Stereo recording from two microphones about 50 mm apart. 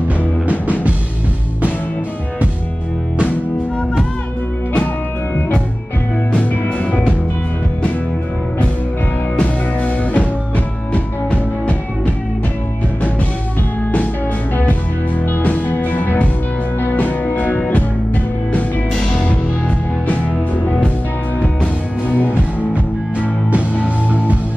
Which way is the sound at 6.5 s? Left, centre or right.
Left.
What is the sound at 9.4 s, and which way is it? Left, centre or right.
Music, left.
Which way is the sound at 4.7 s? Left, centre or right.
Left.